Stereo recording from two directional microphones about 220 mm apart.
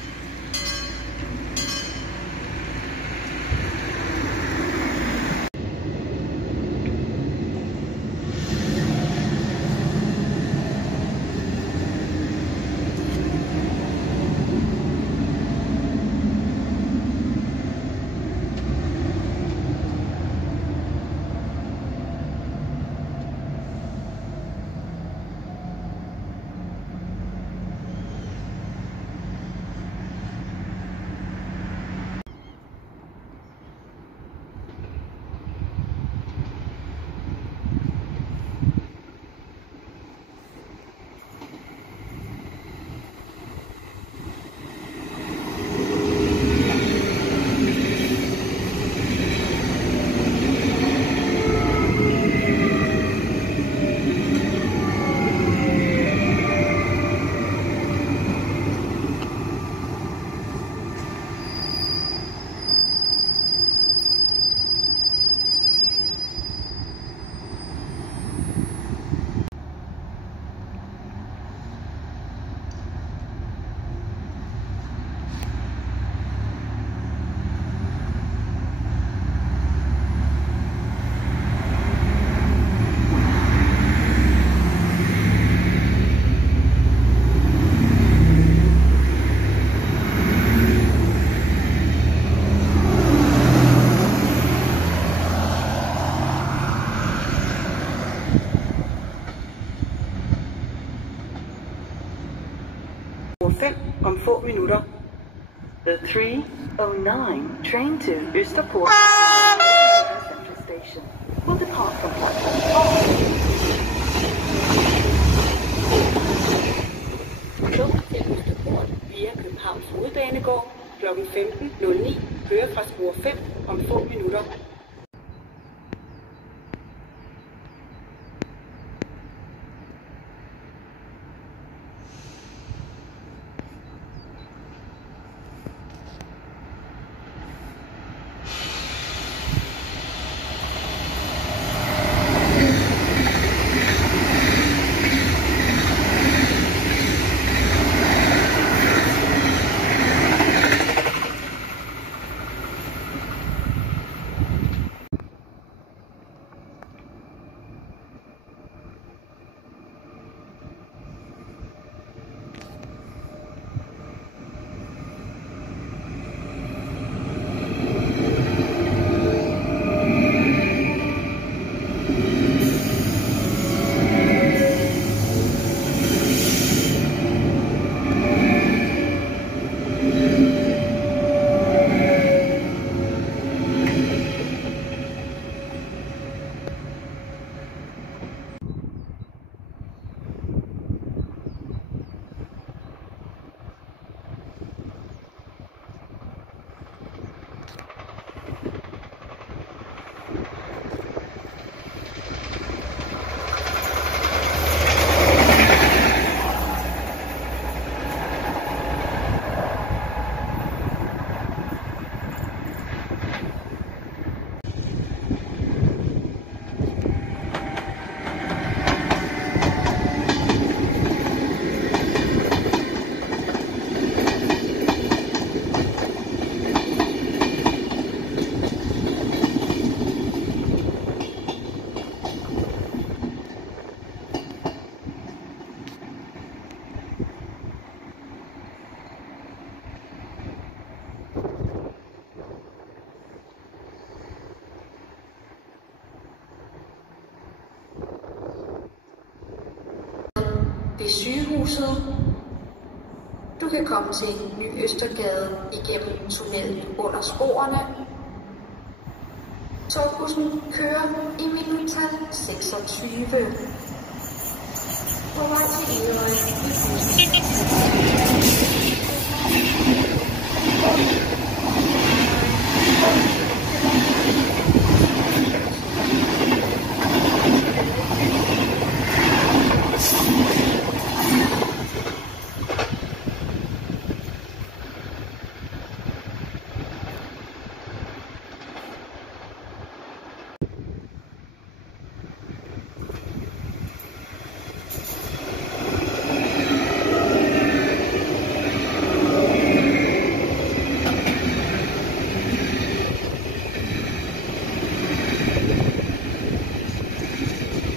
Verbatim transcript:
fem om få minutter. The three oh nine train to Østerport Central Station will depart from platform five. Tog til Østerport via Københavns Hovedbanegård klokken femten nul ni kører fra spor fem om få minutter. Ved sygehuset. Du kan komme til Ny Østergade igennem tunnelen under sporene. Togbussen kører i minuttal seksogtyve. På vej til Ærø i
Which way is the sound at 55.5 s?
35° left (ahead or behind).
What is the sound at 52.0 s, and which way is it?
Train, 35° left (ahead or behind).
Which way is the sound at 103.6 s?
30° left (ahead or behind).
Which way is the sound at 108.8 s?
10° left (ahead or behind).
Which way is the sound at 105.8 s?
30° left (ahead or behind).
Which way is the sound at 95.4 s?
5° left (ahead or behind).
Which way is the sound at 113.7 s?
30° right (ahead or behind).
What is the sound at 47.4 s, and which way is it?
Vehicle, 45° left (ahead or behind).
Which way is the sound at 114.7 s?
30° right (ahead or behind).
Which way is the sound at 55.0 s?
15° left (ahead or behind).